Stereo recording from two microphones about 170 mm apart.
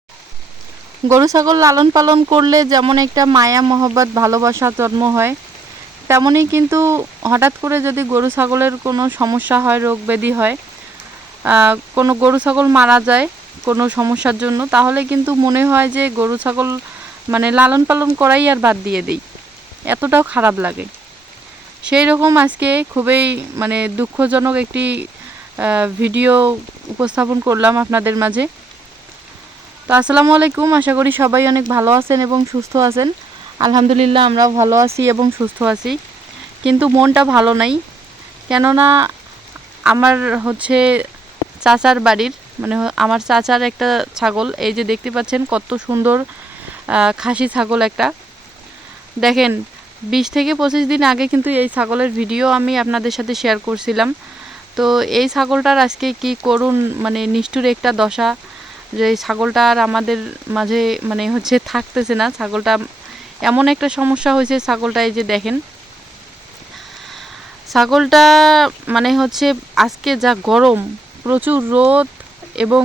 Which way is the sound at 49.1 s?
Centre (ahead or behind).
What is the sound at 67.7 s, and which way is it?
Speech, centre (ahead or behind).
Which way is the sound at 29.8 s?
10° right (ahead or behind).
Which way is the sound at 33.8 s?
40° right (ahead or behind).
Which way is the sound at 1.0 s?
20° right (ahead or behind).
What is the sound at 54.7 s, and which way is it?
Speech, 5° right (ahead or behind).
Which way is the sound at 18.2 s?
10° right (ahead or behind).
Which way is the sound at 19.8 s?
10° right (ahead or behind).